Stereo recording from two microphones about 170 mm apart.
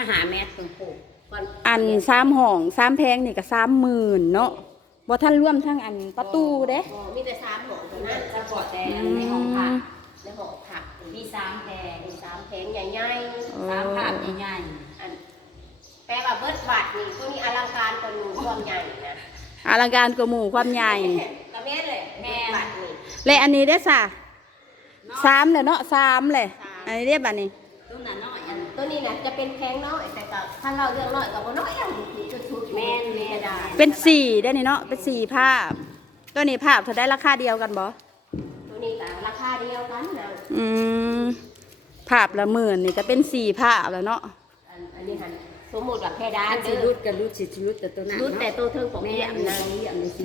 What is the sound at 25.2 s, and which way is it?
A woman's voice, 15° left (ahead or behind).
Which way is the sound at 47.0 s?
60° left (ahead or behind).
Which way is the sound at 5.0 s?
35° left (ahead or behind).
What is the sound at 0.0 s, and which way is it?
A woman's voice, 90° left.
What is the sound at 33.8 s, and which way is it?
A woman's voice, 5° left (ahead or behind).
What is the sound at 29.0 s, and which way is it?
A woman's voice, 25° left (ahead or behind).